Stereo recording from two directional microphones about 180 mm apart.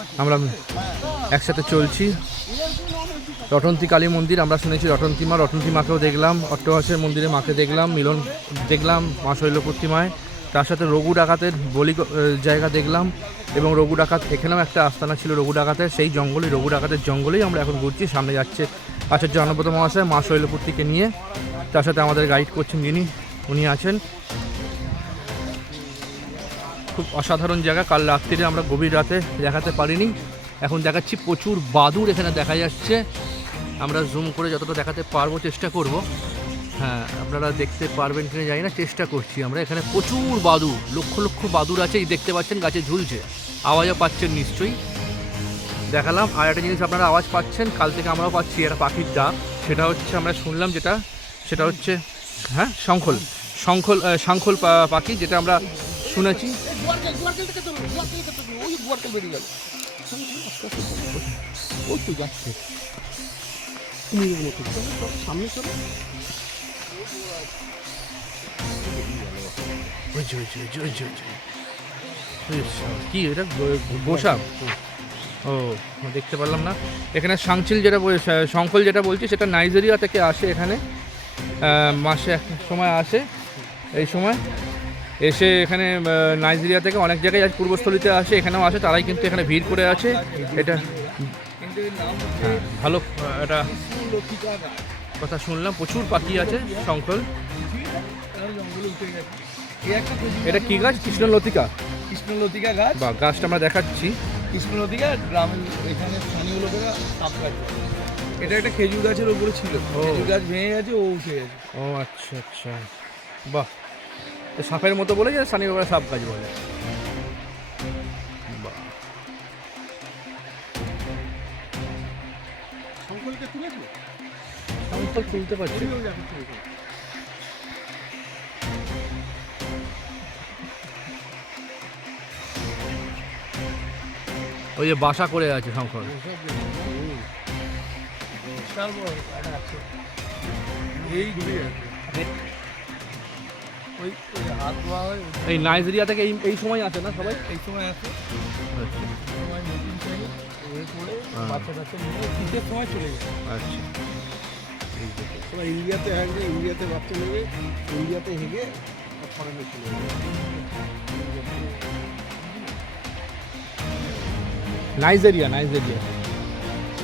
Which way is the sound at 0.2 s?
15° right (ahead or behind).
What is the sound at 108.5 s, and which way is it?
Speech, 60° right (ahead or behind).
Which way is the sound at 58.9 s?
35° left (ahead or behind).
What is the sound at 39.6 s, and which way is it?
Speech, centre (ahead or behind).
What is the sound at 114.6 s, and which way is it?
Speech, 15° right (ahead or behind).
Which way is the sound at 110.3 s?
60° right (ahead or behind).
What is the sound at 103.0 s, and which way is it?
Speech, 5° right (ahead or behind).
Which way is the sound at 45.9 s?
10° left (ahead or behind).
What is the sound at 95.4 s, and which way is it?
Speech, centre (ahead or behind).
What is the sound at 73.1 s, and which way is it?
Speech, 5° right (ahead or behind).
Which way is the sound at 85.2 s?
Centre (ahead or behind).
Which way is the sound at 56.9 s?
25° left (ahead or behind).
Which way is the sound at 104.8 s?
Centre (ahead or behind).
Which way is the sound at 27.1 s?
5° right (ahead or behind).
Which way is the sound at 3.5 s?
25° right (ahead or behind).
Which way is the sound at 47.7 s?
5° left (ahead or behind).